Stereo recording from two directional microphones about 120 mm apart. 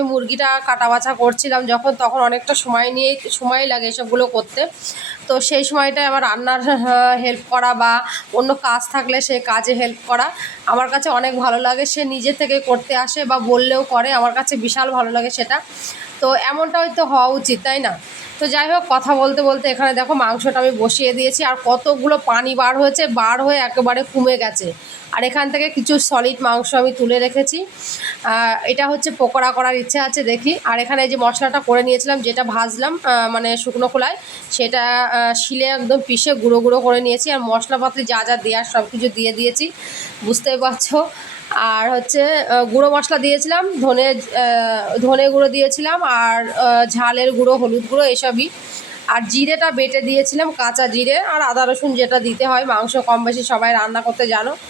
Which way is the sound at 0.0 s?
25° right (ahead or behind).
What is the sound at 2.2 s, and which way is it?
Speech, 30° right (ahead or behind).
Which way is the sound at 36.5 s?
20° right (ahead or behind).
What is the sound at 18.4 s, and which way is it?
A woman's voice, 5° right (ahead or behind).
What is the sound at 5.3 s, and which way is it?
A woman's voice, 10° right (ahead or behind).